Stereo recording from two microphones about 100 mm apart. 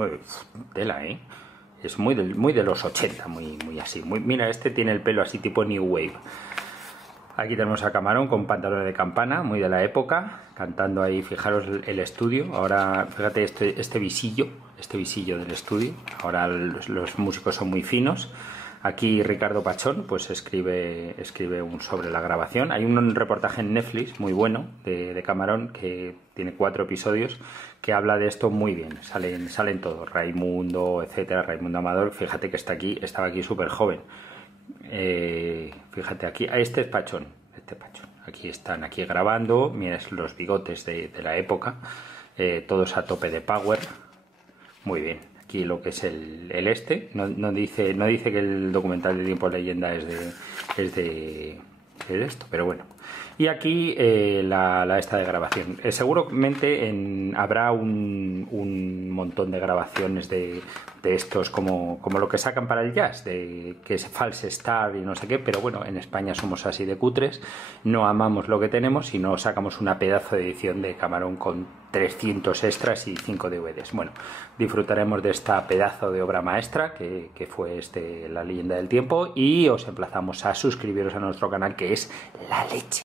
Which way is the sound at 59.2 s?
30° right (ahead or behind).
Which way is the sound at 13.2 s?
35° right (ahead or behind).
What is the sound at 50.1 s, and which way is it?
Speech, centre (ahead or behind).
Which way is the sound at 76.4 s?
20° right (ahead or behind).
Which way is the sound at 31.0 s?
30° right (ahead or behind).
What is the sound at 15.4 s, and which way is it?
Speech, centre (ahead or behind).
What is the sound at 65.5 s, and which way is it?
Speech, centre (ahead or behind).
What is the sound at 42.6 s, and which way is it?
Speech, 25° right (ahead or behind).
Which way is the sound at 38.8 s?
35° right (ahead or behind).